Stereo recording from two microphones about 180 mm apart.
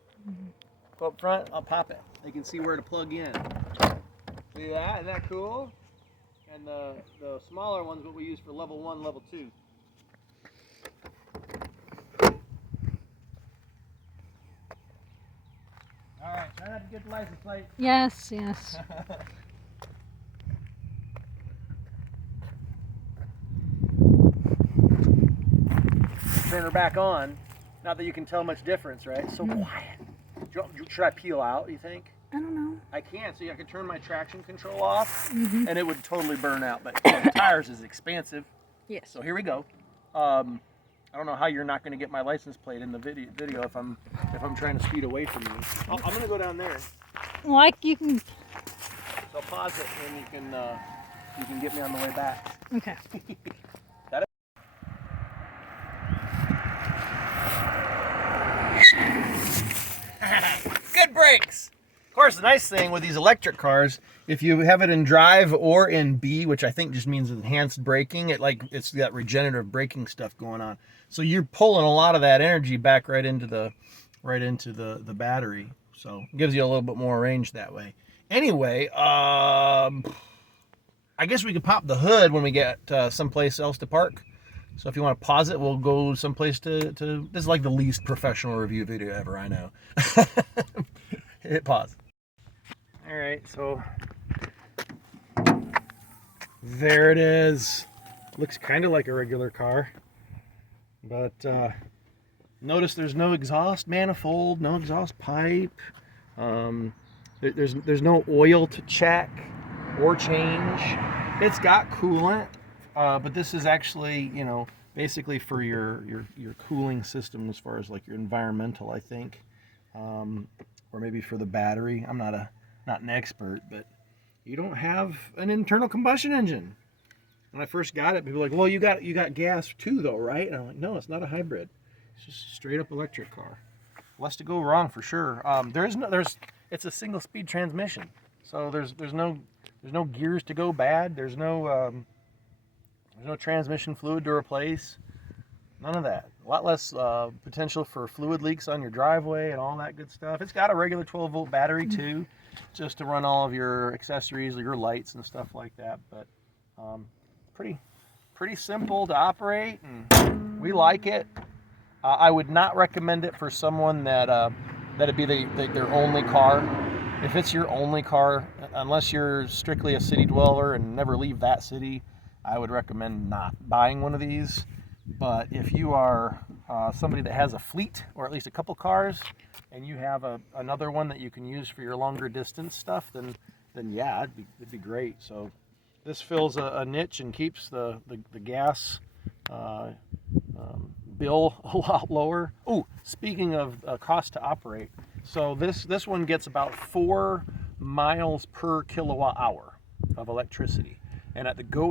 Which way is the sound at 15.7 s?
20° right (ahead or behind).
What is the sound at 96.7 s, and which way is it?
Speech, 65° left (ahead or behind).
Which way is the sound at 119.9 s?
60° right (ahead or behind).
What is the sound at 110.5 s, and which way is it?
Speech, 60° right (ahead or behind).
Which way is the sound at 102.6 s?
55° left (ahead or behind).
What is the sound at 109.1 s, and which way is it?
Speech, 5° left (ahead or behind).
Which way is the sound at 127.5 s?
85° right.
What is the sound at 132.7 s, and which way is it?
Speech, 45° right (ahead or behind).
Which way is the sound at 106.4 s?
75° left (ahead or behind).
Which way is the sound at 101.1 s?
70° left (ahead or behind).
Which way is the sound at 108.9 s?
20° left (ahead or behind).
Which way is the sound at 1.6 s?
55° left (ahead or behind).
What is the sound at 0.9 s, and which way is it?
Speech, 25° left (ahead or behind).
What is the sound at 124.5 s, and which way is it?
Speech, 70° right (ahead or behind).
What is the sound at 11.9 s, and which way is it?
Power windows, 15° right (ahead or behind).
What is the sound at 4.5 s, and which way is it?
Speech, 35° left (ahead or behind).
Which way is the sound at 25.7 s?
15° right (ahead or behind).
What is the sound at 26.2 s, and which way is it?
Speech, 20° right (ahead or behind).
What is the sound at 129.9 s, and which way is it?
Speech, 40° right (ahead or behind).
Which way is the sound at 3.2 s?
Centre (ahead or behind).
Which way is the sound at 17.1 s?
15° right (ahead or behind).